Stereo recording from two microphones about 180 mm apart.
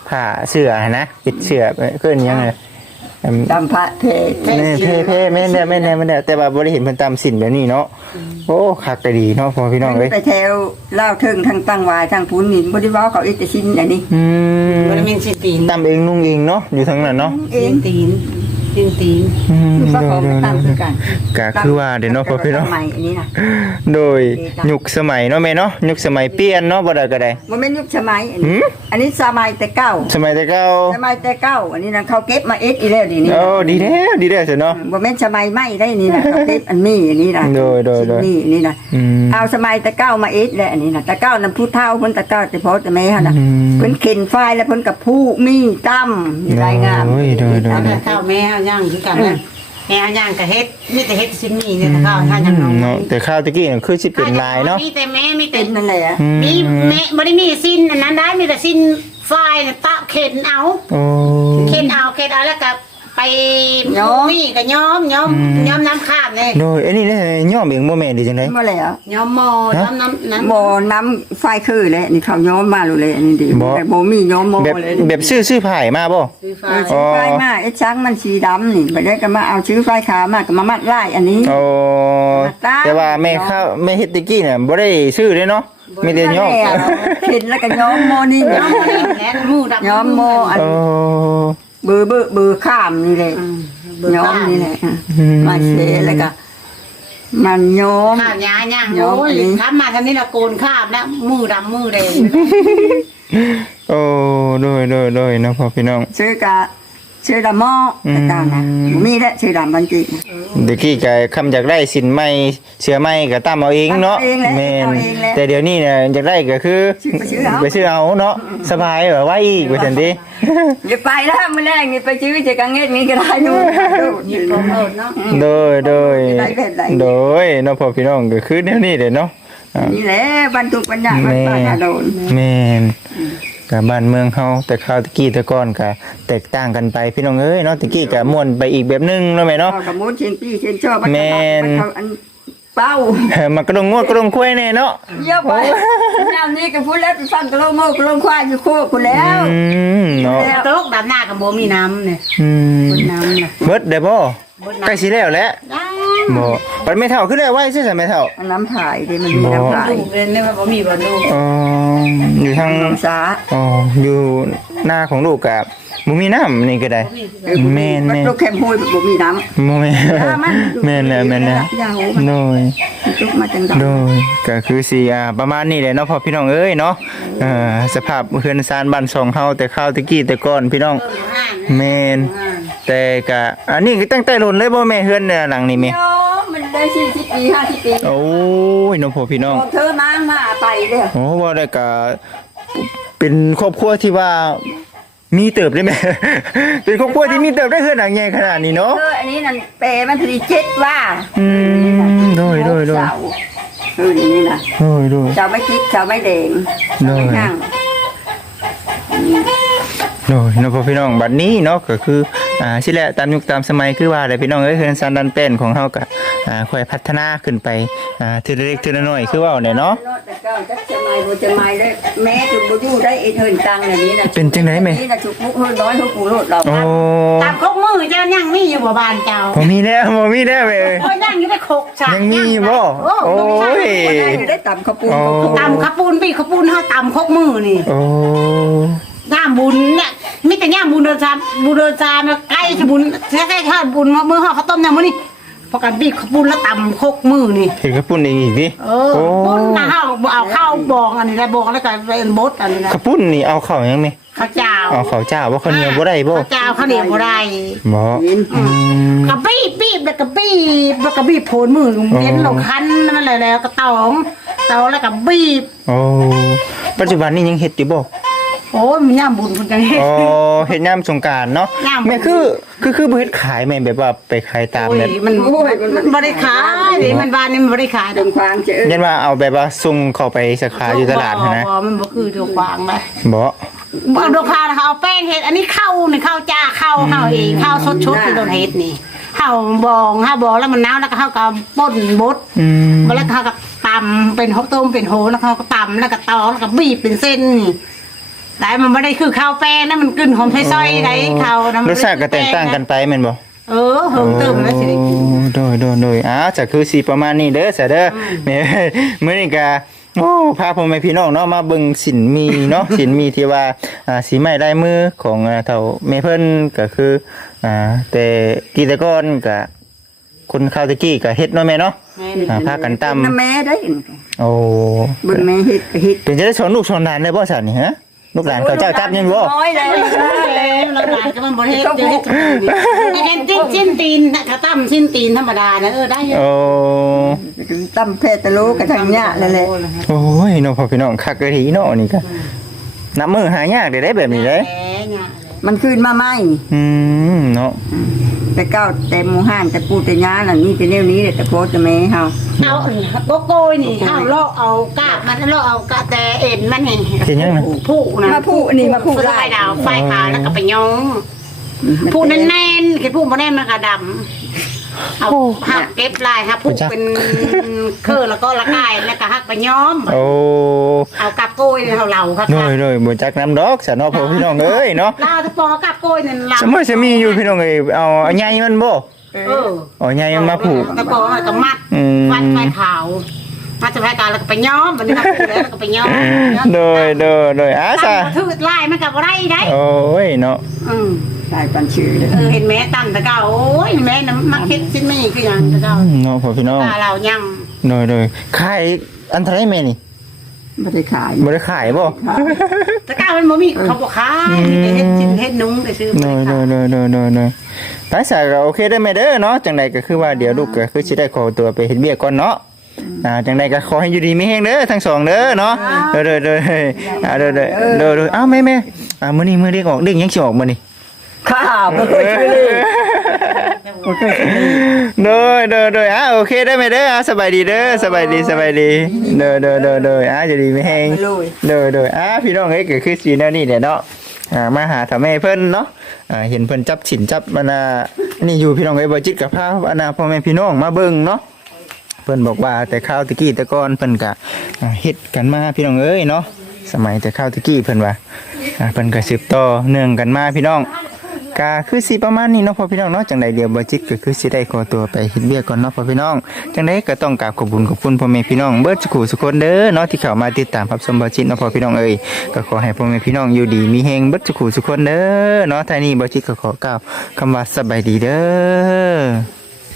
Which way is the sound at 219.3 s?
35° left (ahead or behind).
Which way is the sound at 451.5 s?
10° right (ahead or behind).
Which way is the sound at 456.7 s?
5° right (ahead or behind).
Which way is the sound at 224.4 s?
10° left (ahead or behind).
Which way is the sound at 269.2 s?
5° left (ahead or behind).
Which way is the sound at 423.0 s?
10° right (ahead or behind).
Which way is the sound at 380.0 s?
15° right (ahead or behind).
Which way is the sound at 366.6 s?
25° right (ahead or behind).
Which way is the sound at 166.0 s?
5° right (ahead or behind).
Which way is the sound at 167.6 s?
Centre (ahead or behind).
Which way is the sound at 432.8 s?
Centre (ahead or behind).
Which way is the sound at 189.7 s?
15° right (ahead or behind).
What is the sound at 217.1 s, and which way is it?
Speech, 20° left (ahead or behind).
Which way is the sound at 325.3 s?
5° left (ahead or behind).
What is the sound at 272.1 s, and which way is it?
A woman's voice, 15° right (ahead or behind).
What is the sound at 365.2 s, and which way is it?
A man's voice, centre (ahead or behind).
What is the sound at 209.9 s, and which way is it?
Rub, 5° left (ahead or behind).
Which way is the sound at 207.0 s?
20° right (ahead or behind).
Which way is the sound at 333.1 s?
30° right (ahead or behind).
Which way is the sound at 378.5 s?
15° right (ahead or behind).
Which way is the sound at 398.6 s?
15° right (ahead or behind).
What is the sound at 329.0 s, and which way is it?
Speech, 15° right (ahead or behind).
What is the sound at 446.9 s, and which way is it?
Speech, 15° left (ahead or behind).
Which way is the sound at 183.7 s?
15° left (ahead or behind).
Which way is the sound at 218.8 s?
55° left (ahead or behind).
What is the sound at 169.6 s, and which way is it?
Speech, 5° right (ahead or behind).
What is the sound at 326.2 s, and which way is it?
Speech, 10° right (ahead or behind).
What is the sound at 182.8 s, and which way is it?
Speech, 5° left (ahead or behind).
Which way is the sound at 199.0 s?
5° left (ahead or behind).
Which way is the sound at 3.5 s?
20° left (ahead or behind).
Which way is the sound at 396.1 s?
30° right (ahead or behind).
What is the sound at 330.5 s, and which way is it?
Speech, 40° right (ahead or behind).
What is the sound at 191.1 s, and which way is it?
Speech, 40° right (ahead or behind).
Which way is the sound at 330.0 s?
25° right (ahead or behind).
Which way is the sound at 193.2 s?
20° left (ahead or behind).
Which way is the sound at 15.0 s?
25° right (ahead or behind).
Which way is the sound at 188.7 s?
25° right (ahead or behind).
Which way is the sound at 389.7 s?
5° right (ahead or behind).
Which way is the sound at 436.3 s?
35° right (ahead or behind).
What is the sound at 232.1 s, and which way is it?
Speech, 20° right (ahead or behind).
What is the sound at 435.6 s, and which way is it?
Speech, 20° right (ahead or behind).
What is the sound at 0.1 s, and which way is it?
A man's voice, 10° right (ahead or behind).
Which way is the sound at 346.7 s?
5° right (ahead or behind).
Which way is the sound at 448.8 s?
5° right (ahead or behind).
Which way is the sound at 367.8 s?
10° right (ahead or behind).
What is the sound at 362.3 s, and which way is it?
A man's voice, 5° left (ahead or behind).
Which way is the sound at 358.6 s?
45° left (ahead or behind).